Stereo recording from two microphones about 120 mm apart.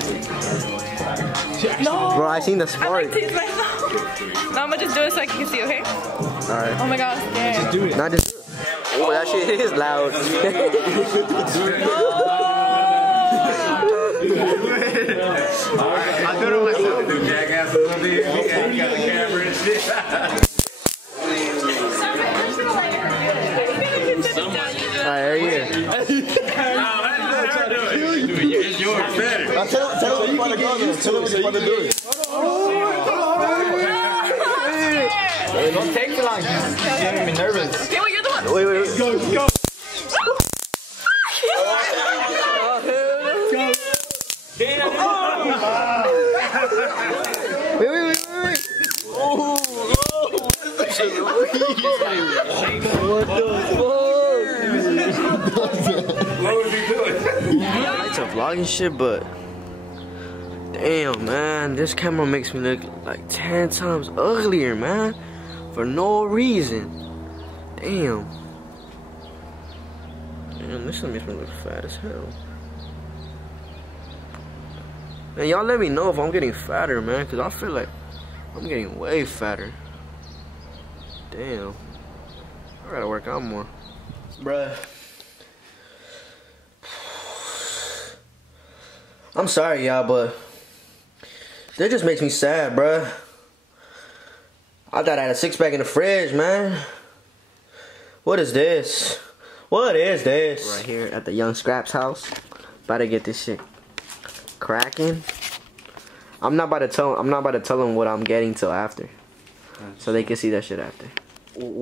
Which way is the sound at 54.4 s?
35° left (ahead or behind).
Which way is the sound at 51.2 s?
35° left (ahead or behind).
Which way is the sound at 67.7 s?
15° right (ahead or behind).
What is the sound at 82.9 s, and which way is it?
Speech, 10° right (ahead or behind).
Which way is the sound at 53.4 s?
45° right (ahead or behind).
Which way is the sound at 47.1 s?
Centre (ahead or behind).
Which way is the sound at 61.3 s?
10° right (ahead or behind).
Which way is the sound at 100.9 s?
35° left (ahead or behind).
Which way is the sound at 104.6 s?
Centre (ahead or behind).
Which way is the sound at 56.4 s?
20° right (ahead or behind).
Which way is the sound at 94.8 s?
Centre (ahead or behind).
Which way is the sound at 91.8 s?
Centre (ahead or behind).